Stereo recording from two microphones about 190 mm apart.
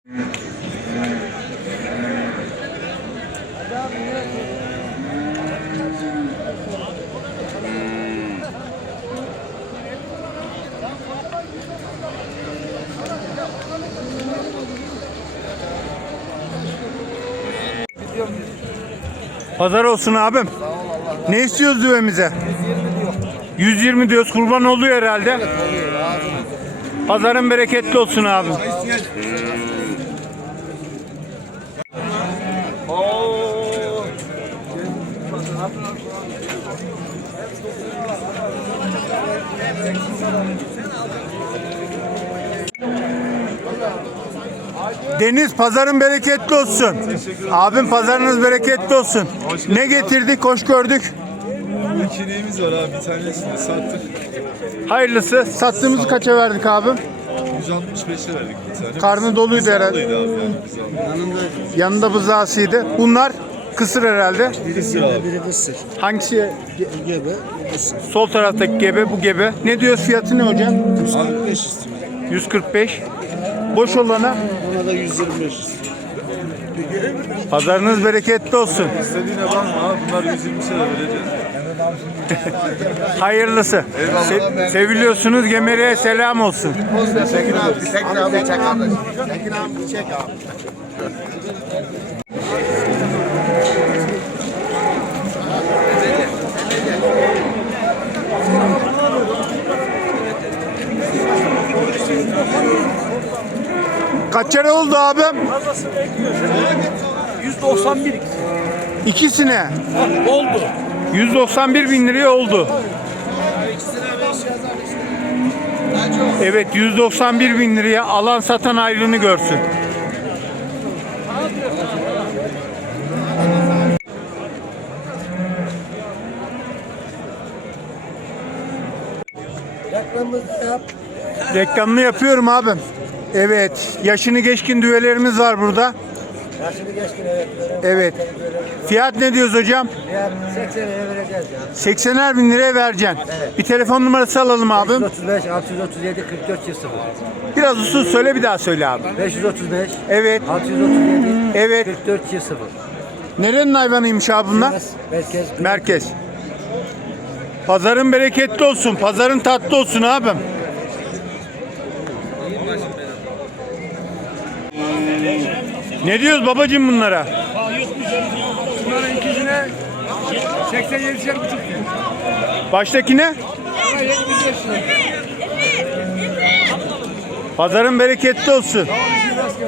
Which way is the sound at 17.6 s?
45° left (ahead or behind).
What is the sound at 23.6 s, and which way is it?
Speech, 5° right (ahead or behind).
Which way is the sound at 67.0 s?
50° right (ahead or behind).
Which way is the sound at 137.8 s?
15° right (ahead or behind).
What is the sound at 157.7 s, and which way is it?
Speech, 15° right (ahead or behind).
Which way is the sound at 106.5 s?
75° right (ahead or behind).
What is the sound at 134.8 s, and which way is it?
Speech, 15° right (ahead or behind).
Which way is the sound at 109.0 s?
25° right (ahead or behind).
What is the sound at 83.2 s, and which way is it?
Speech, 10° right (ahead or behind).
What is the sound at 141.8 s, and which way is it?
Speech, 15° right (ahead or behind).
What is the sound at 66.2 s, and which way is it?
A man's voice, 20° right (ahead or behind).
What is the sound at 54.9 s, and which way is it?
A man's voice, 10° right (ahead or behind).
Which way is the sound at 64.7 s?
60° right (ahead or behind).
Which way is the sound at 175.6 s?
55° right (ahead or behind).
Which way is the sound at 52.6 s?
70° right (ahead or behind).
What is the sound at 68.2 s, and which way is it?
Speech, 10° right (ahead or behind).